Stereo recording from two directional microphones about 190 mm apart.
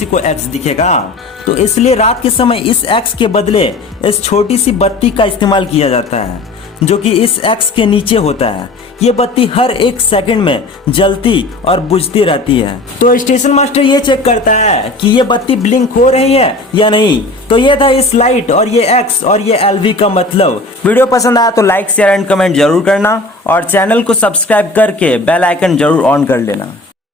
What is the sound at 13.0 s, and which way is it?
Speech, 45° left (ahead or behind).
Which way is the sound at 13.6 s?
35° left (ahead or behind).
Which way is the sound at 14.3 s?
40° left (ahead or behind).